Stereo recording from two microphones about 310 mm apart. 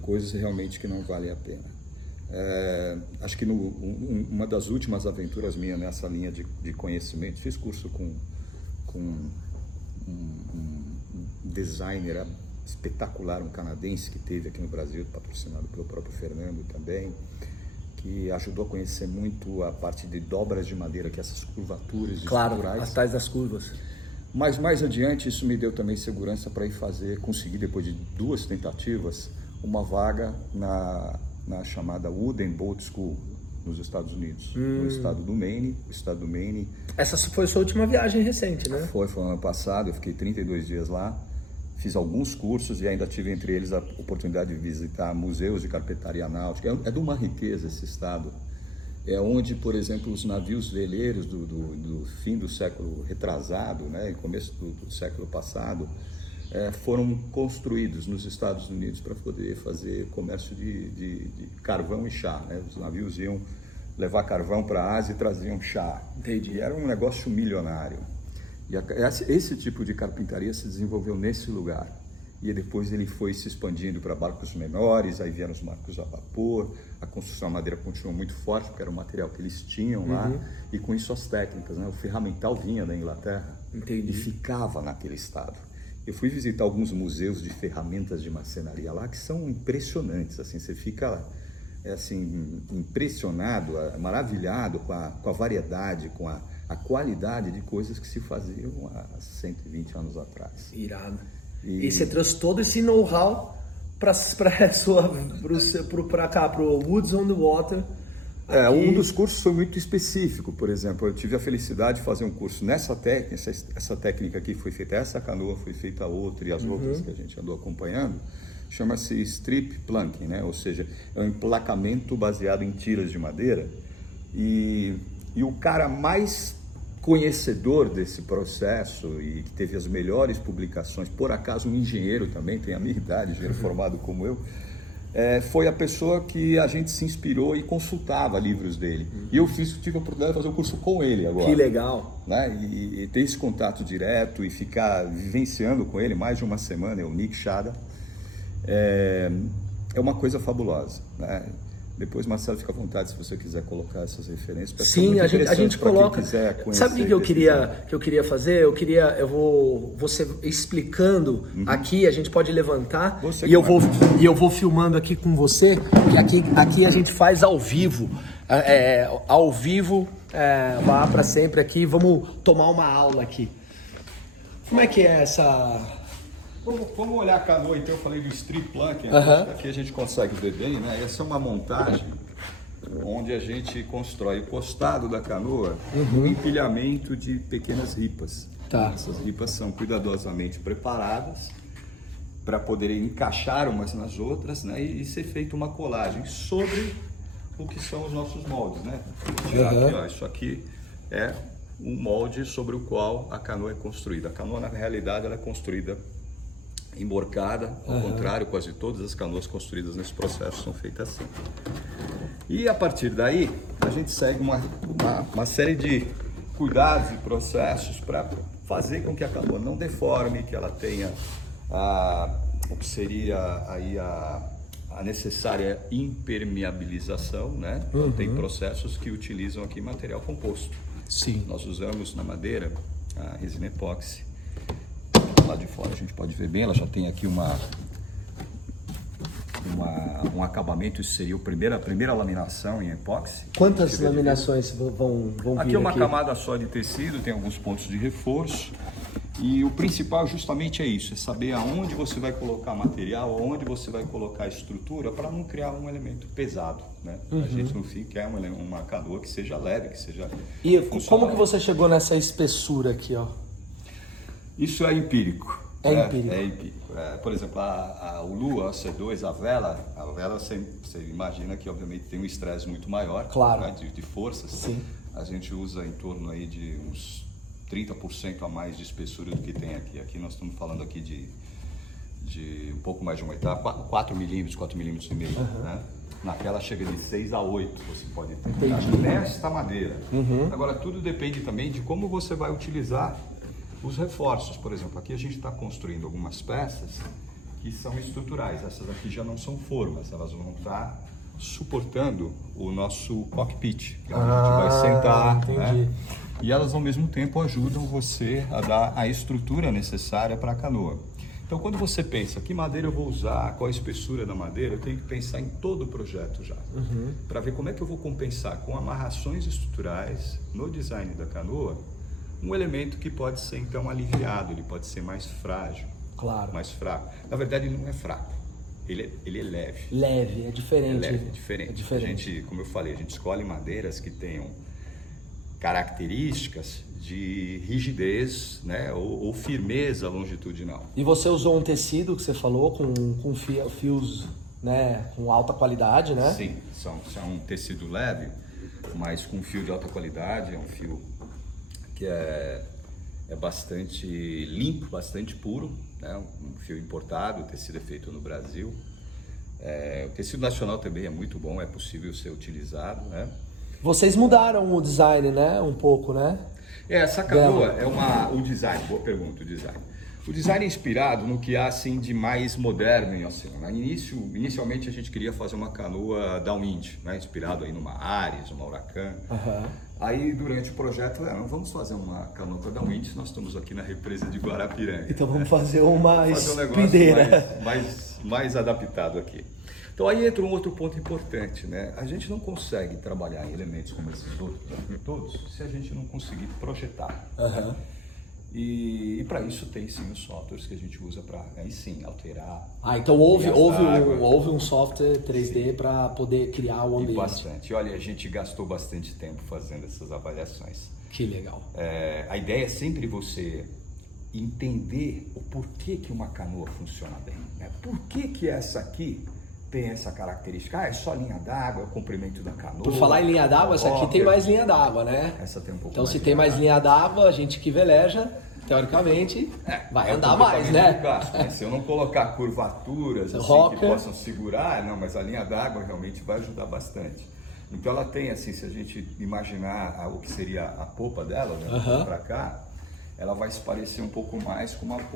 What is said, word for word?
coisas realmente que não valem a pena. É, acho que no, um, uma das últimas aventuras minhas nessa linha de, de conhecimento, fiz curso com, com um, um designer espetacular, um canadense que teve aqui no Brasil, patrocinado pelo próprio Fernando também, que ajudou a conhecer muito a parte de dobras de madeira, que é essas curvaturas claro, estruturais. As tais das curvas. Mas mais adiante isso me deu também segurança para ir fazer, conseguir depois de duas tentativas, uma vaga na, na chamada Wooden Boat School nos Estados Unidos, hum. no estado do Maine. O estado do Maine. Essa foi sua última viagem recente, né? Foi, foi ano passado, eu fiquei trinta e dois dias lá, fiz alguns cursos e ainda tive entre eles a oportunidade de visitar museus de carpetaria náutica. É, é de uma riqueza esse estado. É onde, por exemplo, os navios veleiros do, do, do fim do século retrasado, né, começo do, do século passado, é, foram construídos nos Estados Unidos para poder fazer comércio de, de, de carvão e chá. Né? Os navios iam levar carvão para a Ásia e traziam chá. Entendi. E era um negócio milionário. E a, esse tipo de carpintaria se desenvolveu nesse lugar. E depois ele foi se expandindo para barcos menores, aí vieram os barcos a vapor, a construção da madeira continuou muito forte, porque era o material que eles tinham lá, uhum. e com isso as técnicas, né? O ferramental vinha da Inglaterra. Entendi. E ficava naquele estado. Eu fui visitar alguns museus de ferramentas de marcenaria lá, que são impressionantes, assim, você fica é, assim, impressionado, maravilhado com a, com a variedade, com a, a qualidade de coisas que se faziam há cento e vinte anos atrás. Irado. E... e você trouxe todo esse know-how para cá, para o Woods on the Water. É, um dos cursos foi muito específico, por exemplo, eu tive a felicidade de fazer um curso nessa técnica, essa, essa técnica aqui foi feita, essa canoa foi feita outra e as uhum. outras que a gente andou acompanhando, chama-se strip planking, né? Ou seja, é um emplacamento baseado em tiras de madeira e, e o cara mais conhecedor desse processo e que teve as melhores publicações, por acaso um engenheiro também, tem a minha idade, engenheiro formado como eu, é, foi a pessoa que a gente se inspirou e consultava livros dele. Uhum. E eu fiz, tive a oportunidade de fazer um curso com ele agora. Que legal! Né? E, e ter esse contato direto e ficar vivenciando com ele mais de uma semana, é o Nick Shada, é, é uma coisa fabulosa, né? Depois, Marcelo, fica à vontade se você quiser colocar essas referências. Sim, a gente, a gente coloca. Sabe o que eu queria, que eu queria fazer? Eu queria, eu vou, você explicando uhum. aqui, a gente pode levantar e eu, vou, e eu vou filmando aqui com você, que aqui, aqui a gente faz ao vivo. É, ao vivo, é, vá para sempre aqui, vamos tomar uma aula aqui. Como é que é essa... Vamos, vamos olhar a canoa, então eu falei do strip planking, uhum. aqui a gente consegue ver bem, né? Essa é uma montagem onde a gente constrói o costado da canoa uhum. um empilhamento de pequenas ripas. Tá. Essas ripas são cuidadosamente preparadas para poderem encaixar umas nas outras, né? E, e ser feita uma colagem sobre o que são os nossos moldes, né? Uhum. Aqui, ó, isso aqui é um molde sobre o qual a canoa é construída. A canoa, na realidade, ela é construída emborcada, ao uhum. contrário, quase todas as canoas construídas nesse processo são feitas assim. E a partir daí, a gente segue uma, uma, uma série de cuidados e processos para fazer com que a canoa não deforme, que ela tenha a, o que seria aí a, a necessária impermeabilização, né? Então, uhum. tem processos que utilizam aqui material composto. Sim. Nós usamos na madeira a resina epóxi. Lá de fora a gente pode ver bem, ela já tem aqui uma, uma, um acabamento, isso seria a primeira, a primeira laminação em epóxi. Quantas laminações vão, vão vir aqui? É uma aqui? camada só de tecido, tem alguns pontos de reforço. E o principal justamente é isso, é saber aonde você vai colocar material, aonde você vai colocar a estrutura para não criar um elemento pesado, né? Uhum. A gente no fim quer um, um marcador que seja leve, que seja E funcional. Como que você chegou nessa espessura aqui, ó? Isso é empírico. É, é empírico. É empírico. É, por exemplo, a, a, o Lua, a C dois, a vela, a vela você, você imagina que obviamente tem um estresse muito maior, claro, né, de, de forças. Sim. A gente usa em torno aí de uns trinta por cento a mais de espessura do que tem aqui. Aqui nós estamos falando aqui de, de um pouco mais de uma oitava, quatro milímetros, quatro milímetros e meio, uhum. né? Naquela chega de seis a oito, você pode ter. Nesta madeira. Uhum. Agora, tudo depende também de como você vai utilizar os reforços. Por exemplo, aqui a gente está construindo algumas peças que são estruturais. Essas aqui já não são formas, elas vão estar suportando o nosso cockpit. Que a ah, gente vai sentar, entendi. Né? E elas ao mesmo tempo ajudam você a dar a estrutura necessária para a canoa. Então quando você pensa que madeira eu vou usar, qual a espessura da madeira, eu tenho que pensar em todo o projeto já. Uhum. Para ver como é que eu vou compensar com amarrações estruturais no design da canoa, um elemento que pode ser então aliviado, ele pode ser mais frágil, claro, mais fraco. Na verdade ele não é fraco. Ele é, ele é leve. Leve, é diferente. É leve, é diferente. É diferente. A gente, como eu falei, a gente escolhe madeiras que tenham características de rigidez, né, ou, ou firmeza longitudinal. E você usou um tecido que você falou com, com fios, né, com alta qualidade, né? Sim, são, são um tecido leve, mas com fio de alta qualidade, é um fio que é, é bastante limpo, bastante puro, né, um fio importado, o tecido é feito no Brasil. É, o tecido nacional também é muito bom, é possível ser utilizado, né? Vocês mudaram o design, né? Um pouco, né? É, essa canoa é uma... O design, boa pergunta, o design. O design é inspirado no que há, assim, de mais moderno em oceano. Início, inicialmente a gente queria fazer uma canoa downwind, né? Inspirado aí numa Ares, uma Huracan. Uhum. Aí, durante o projeto, é, não vamos fazer uma canoa downwind, nós estamos aqui na represa de Guarapiranga. Então vamos, né? fazer uma fazer um negócio mais, mais, mais adaptado aqui. Então aí entra um outro ponto importante, né? A gente não consegue trabalhar em elementos como esses outros aqui todos se a gente não conseguir projetar. Uhum. Né? E, e para isso tem sim os softwares que a gente usa para aí sim alterar. Ah, então houve, houve, um, houve um software três D para poder criar o ambiente. E bastante. Olha, a gente gastou bastante tempo fazendo essas avaliações. Que legal. É, a ideia é sempre você entender o porquê que uma canoa funciona bem, né? Por que que essa aqui tem essa característica? Ah, é só linha d'água, é o comprimento da canoa. Por falar em linha d'água, essa aqui tem mais linha d'água, né? Essa tem um pouco então, mais. Então, se tem mais linha d'água, a gente que veleja, teoricamente, é, vai é andar mais, né? Casco, né? Se eu não colocar curvaturas assim, que possam segurar, não, mas a linha d'água realmente vai ajudar bastante. Então, ela tem, assim, se a gente imaginar o que seria a popa dela, né, uh-huh. para cá, ela vai se parecer um pouco mais com uma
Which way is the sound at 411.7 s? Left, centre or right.
Centre.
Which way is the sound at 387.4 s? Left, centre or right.
Centre.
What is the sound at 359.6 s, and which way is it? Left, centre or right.
Speech, centre.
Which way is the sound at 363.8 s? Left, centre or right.
Centre.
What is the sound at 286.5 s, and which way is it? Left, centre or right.
Speech, centre.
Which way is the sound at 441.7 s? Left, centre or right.
Centre.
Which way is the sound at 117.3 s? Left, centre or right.
Centre.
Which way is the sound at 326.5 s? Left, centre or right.
Centre.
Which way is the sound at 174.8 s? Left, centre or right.
Left.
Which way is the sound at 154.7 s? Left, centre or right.
Centre.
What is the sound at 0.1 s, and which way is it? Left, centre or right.
Speech, centre.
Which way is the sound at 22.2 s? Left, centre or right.
Centre.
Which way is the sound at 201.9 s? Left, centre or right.
Centre.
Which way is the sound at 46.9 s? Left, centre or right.
Centre.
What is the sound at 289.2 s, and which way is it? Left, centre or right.
Speech, centre.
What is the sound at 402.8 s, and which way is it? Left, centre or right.
Speech, centre.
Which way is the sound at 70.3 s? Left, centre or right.
Centre.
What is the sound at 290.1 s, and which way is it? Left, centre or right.
Speech, right.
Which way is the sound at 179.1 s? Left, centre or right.
Centre.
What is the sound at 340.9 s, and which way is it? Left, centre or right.
A man's voice, right.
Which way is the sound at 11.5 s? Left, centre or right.
Centre.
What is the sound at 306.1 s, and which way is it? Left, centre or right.
A man's voice, centre.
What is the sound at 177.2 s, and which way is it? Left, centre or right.
Speech, right.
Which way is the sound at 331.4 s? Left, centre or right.
Centre.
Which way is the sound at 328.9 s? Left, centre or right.
Centre.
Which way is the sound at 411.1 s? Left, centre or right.
Centre.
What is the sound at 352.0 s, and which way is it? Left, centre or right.
Speech, centre.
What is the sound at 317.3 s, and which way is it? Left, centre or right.
A man's voice, centre.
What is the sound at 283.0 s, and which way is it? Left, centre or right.
Speech, centre.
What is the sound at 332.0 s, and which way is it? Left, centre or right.
Speech, centre.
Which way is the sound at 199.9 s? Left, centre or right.
Centre.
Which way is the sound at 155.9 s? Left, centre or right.
Centre.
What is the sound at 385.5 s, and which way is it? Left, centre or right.
A man's voice, right.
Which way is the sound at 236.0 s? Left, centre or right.
Centre.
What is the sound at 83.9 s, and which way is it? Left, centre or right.
Speech, centre.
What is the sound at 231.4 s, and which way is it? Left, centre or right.
Speech, centre.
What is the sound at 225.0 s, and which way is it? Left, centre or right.
Speech, centre.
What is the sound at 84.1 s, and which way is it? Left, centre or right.
Speech, centre.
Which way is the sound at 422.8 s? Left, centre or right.
Centre.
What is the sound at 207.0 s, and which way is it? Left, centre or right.
Speech, centre.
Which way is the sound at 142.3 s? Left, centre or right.
Centre.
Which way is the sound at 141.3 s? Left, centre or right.
Centre.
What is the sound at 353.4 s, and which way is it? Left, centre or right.
Speech, centre.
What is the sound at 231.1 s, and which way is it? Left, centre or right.
Speech, centre.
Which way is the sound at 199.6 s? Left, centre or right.
Centre.